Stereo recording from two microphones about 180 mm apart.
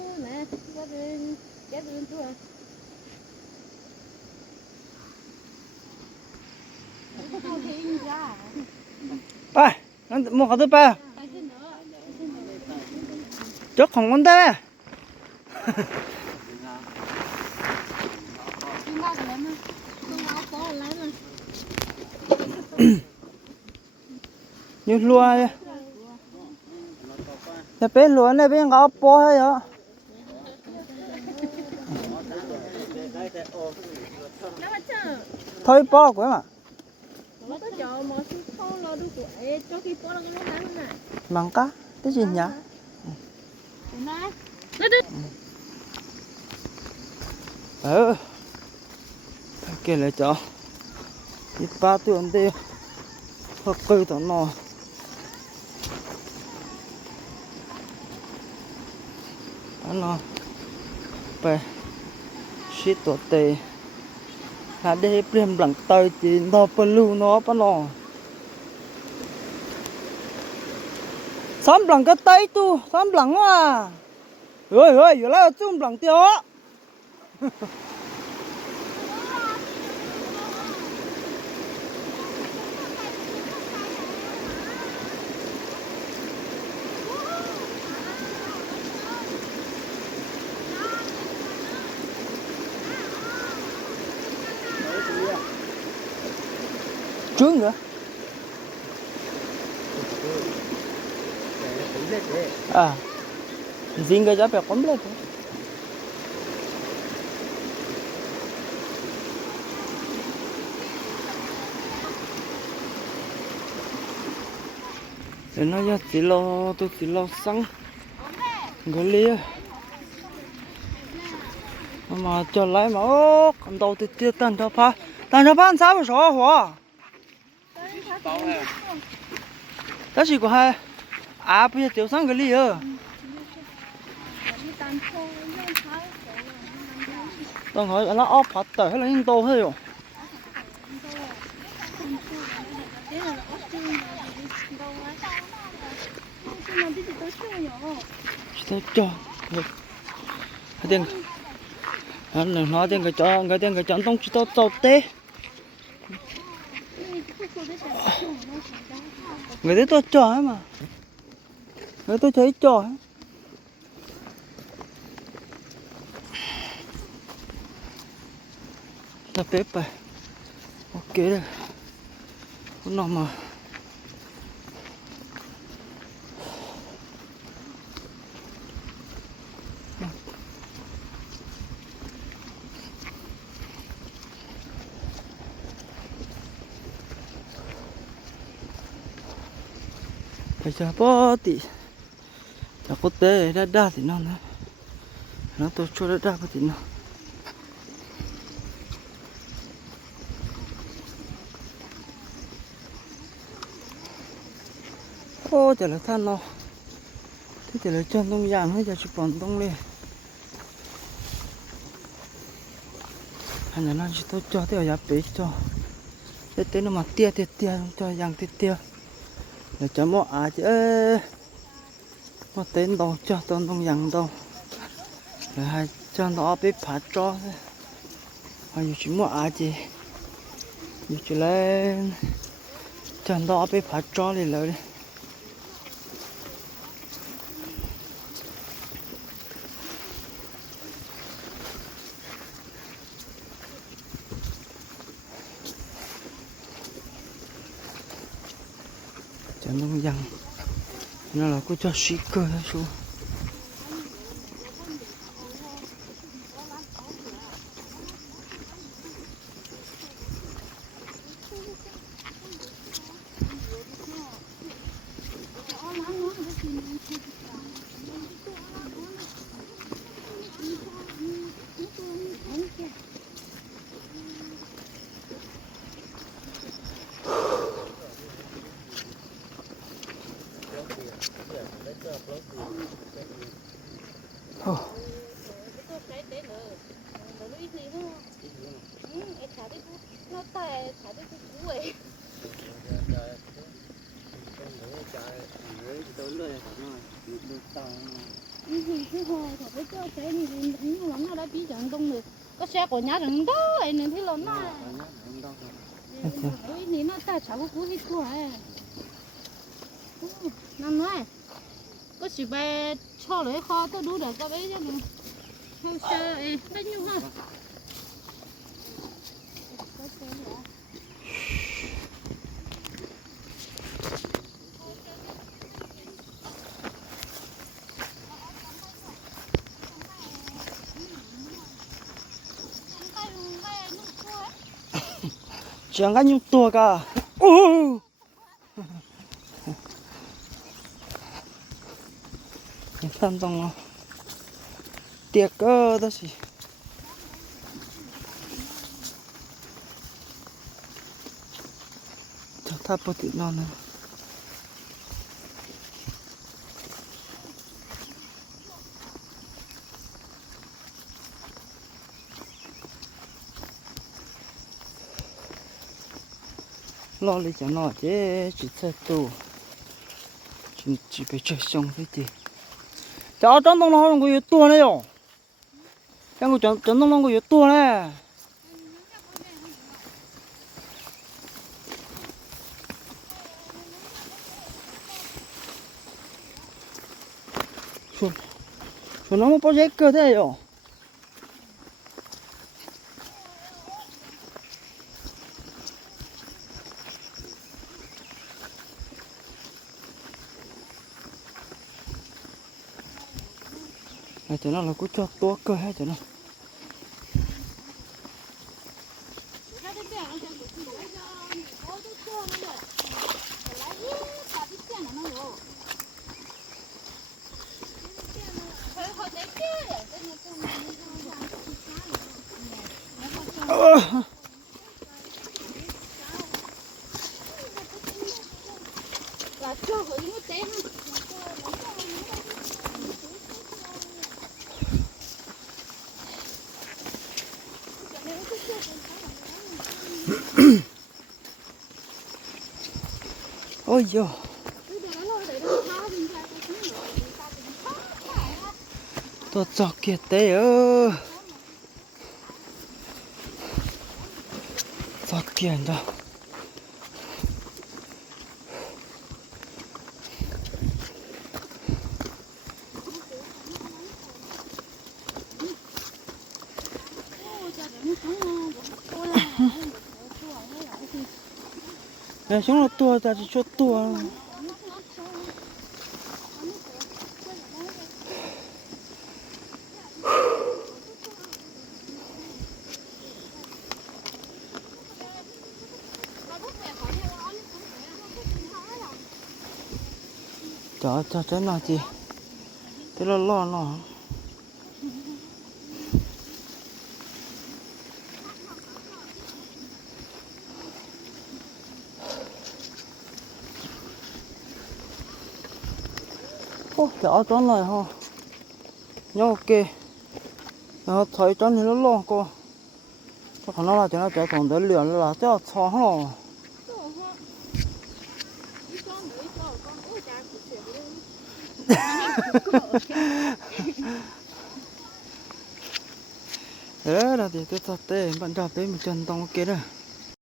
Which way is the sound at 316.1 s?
60° left (ahead or behind).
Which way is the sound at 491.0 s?
20° right (ahead or behind).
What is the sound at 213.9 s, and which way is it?
Speech, 5° right (ahead or behind).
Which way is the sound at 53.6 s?
15° right (ahead or behind).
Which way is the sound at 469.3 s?
30° right (ahead or behind).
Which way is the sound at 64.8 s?
10° right (ahead or behind).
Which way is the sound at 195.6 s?
10° right (ahead or behind).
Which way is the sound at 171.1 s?
5° right (ahead or behind).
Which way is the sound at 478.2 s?
10° right (ahead or behind).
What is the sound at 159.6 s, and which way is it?
Speech, 5° left (ahead or behind).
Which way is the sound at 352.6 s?
20° right (ahead or behind).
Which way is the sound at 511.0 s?
20° right (ahead or behind).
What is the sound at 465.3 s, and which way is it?
Horse, 25° right (ahead or behind).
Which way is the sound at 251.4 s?
5° left (ahead or behind).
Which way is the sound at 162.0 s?
15° right (ahead or behind).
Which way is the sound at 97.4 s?
20° right (ahead or behind).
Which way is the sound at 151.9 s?
35° left (ahead or behind).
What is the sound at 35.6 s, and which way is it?
Speech, 15° left (ahead or behind).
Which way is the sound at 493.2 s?
5° left (ahead or behind).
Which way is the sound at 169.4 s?
Centre (ahead or behind).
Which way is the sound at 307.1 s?
60° left (ahead or behind).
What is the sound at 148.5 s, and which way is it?
Speech, 45° left (ahead or behind).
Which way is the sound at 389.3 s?
25° right (ahead or behind).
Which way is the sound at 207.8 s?
20° right (ahead or behind).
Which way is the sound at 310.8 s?
15° right (ahead or behind).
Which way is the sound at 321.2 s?
5° left (ahead or behind).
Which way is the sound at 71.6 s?
10° right (ahead or behind).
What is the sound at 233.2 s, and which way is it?
Speech, 5° right (ahead or behind).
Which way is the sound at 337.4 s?
10° right (ahead or behind).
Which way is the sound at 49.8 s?
5° right (ahead or behind).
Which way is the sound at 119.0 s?
30° left (ahead or behind).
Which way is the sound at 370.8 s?
Centre (ahead or behind).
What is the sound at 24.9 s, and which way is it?
Speech, 5° right (ahead or behind).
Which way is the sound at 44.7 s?
75° left (ahead or behind).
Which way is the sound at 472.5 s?
35° right (ahead or behind).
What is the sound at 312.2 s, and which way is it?
Speech, centre (ahead or behind).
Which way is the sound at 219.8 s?
25° right (ahead or behind).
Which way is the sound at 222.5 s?
20° right (ahead or behind).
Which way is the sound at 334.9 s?
Centre (ahead or behind).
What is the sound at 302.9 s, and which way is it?
Speech, 45° left (ahead or behind).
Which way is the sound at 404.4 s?
Centre (ahead or behind).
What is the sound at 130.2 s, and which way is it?
Speech, centre (ahead or behind).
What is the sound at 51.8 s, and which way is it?
Speech, 15° right (ahead or behind).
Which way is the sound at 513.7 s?
15° right (ahead or behind).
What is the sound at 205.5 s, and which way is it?
Speech, 15° right (ahead or behind).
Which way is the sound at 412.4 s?
25° right (ahead or behind).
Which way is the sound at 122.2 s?
30° left (ahead or behind).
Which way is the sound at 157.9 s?
65° left (ahead or behind).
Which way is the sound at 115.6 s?
10° left (ahead or behind).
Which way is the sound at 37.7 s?
65° left (ahead or behind).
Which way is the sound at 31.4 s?
55° left (ahead or behind).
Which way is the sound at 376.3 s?
Centre (ahead or behind).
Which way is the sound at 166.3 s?
Centre (ahead or behind).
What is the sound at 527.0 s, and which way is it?
Speech, 5° right (ahead or behind).